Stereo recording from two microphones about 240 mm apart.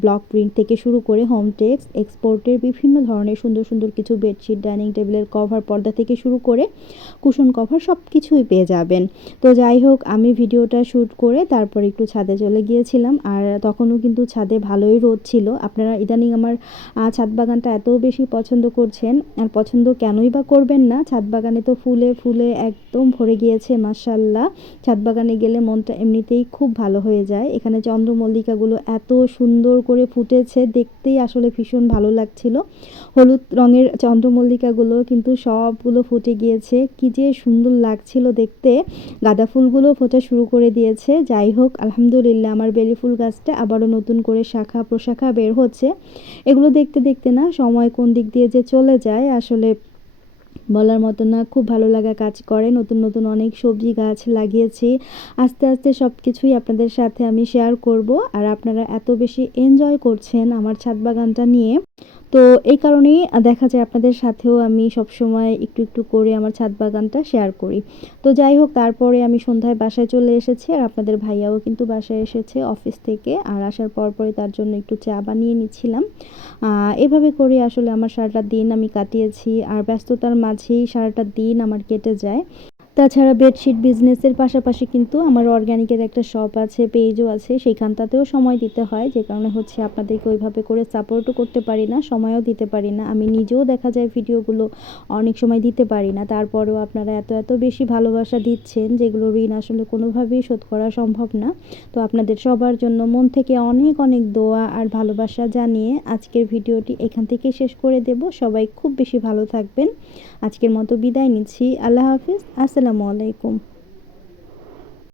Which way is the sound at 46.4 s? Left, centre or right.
Left.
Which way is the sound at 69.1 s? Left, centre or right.
Left.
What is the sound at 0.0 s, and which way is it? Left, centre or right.
Speech, left.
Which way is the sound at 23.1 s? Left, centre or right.
Left.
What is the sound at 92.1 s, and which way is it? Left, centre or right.
A woman's voice, left.